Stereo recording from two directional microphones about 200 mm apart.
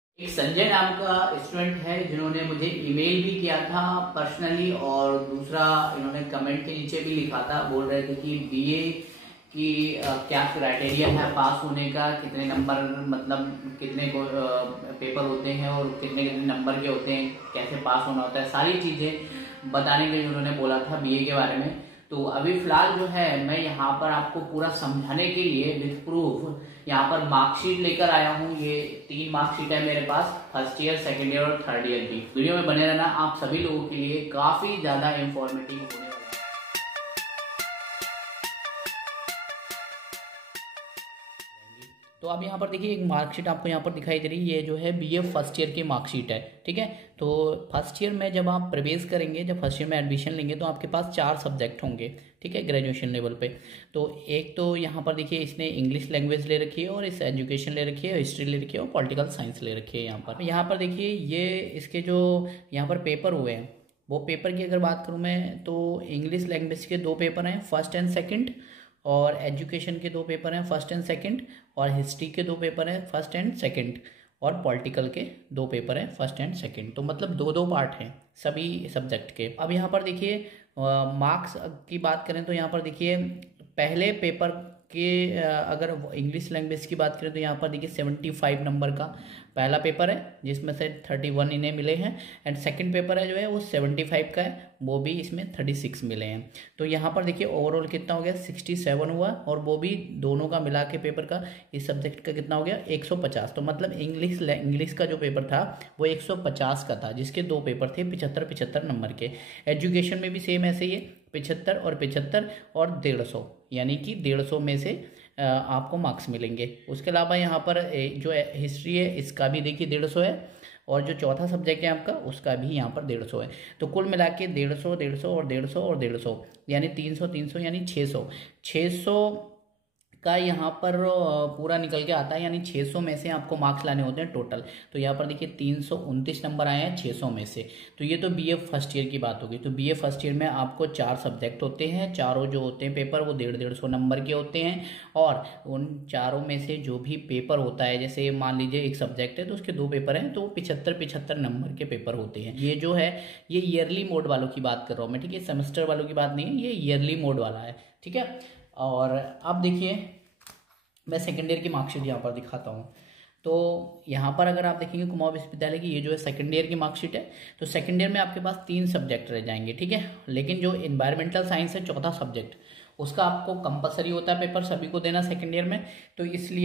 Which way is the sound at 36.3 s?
Centre (ahead or behind).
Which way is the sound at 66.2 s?
35° right (ahead or behind).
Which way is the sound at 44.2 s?
35° right (ahead or behind).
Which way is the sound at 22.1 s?
10° right (ahead or behind).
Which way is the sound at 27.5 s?
10° right (ahead or behind).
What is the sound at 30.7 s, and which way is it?
Speech, 10° right (ahead or behind).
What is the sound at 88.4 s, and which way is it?
Speech, 35° right (ahead or behind).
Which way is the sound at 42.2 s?
25° right (ahead or behind).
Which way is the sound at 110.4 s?
40° right (ahead or behind).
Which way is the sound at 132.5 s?
40° right (ahead or behind).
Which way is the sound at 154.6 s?
30° right (ahead or behind).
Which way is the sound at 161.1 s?
30° right (ahead or behind).